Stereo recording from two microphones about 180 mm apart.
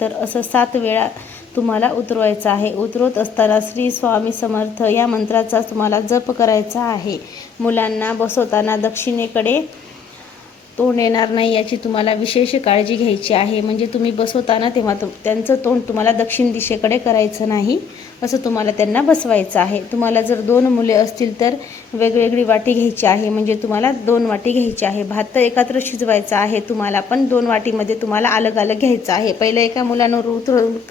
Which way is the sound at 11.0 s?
25° left (ahead or behind).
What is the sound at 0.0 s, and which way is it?
A woman's voice, 10° left (ahead or behind).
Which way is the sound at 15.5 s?
15° left (ahead or behind).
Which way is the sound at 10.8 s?
5° left (ahead or behind).